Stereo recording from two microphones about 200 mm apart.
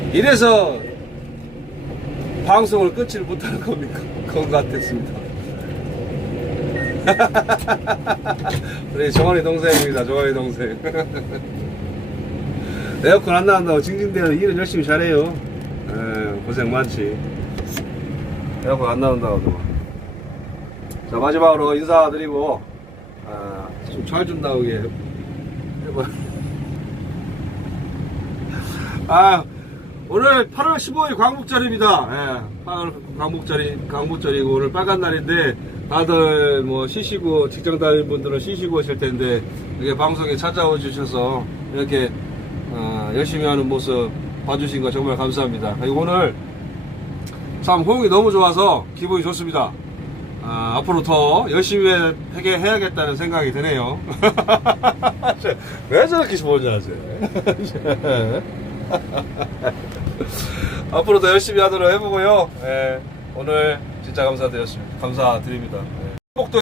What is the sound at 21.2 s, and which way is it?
Speech, 5° right (ahead or behind).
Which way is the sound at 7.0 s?
Centre (ahead or behind).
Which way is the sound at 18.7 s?
5° right (ahead or behind).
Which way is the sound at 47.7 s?
10° right (ahead or behind).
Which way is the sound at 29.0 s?
10° right (ahead or behind).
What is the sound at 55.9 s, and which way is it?
Speech, 15° left (ahead or behind).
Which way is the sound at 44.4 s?
5° right (ahead or behind).